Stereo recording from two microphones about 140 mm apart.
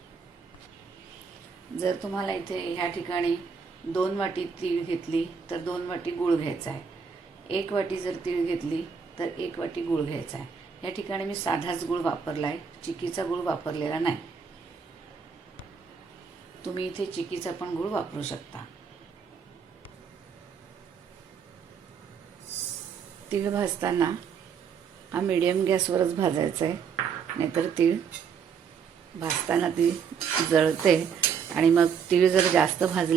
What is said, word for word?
जर तुम्हाला इथे ह्या ठिकाणी दोन वाटी तीळ घेतली तर दोन वाटी गूळ घ्यायचा आहे. एक वाटी जर तीळ घेतली तर एक वाटी गूळ घ्यायचा आहे. या ठिकाणी मी साधाच गूळ वापरला आहे, चिक्कीचा गूळ वापरलेला नाही. तुम्ही इथे चिक्कीचा पण गूळ वापरू शकता. तीळ भाजताना हा मीडियम गॅसवरच भाजायचा आहे, नाहीतर तीळ भाजताना ती जळते आणि मग तीळ जर जास्त भाजले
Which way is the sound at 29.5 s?
5° right (ahead or behind).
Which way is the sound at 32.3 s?
10° right (ahead or behind).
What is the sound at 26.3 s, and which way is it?
Speech, 30° right (ahead or behind).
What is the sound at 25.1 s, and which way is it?
A woman's voice, 15° right (ahead or behind).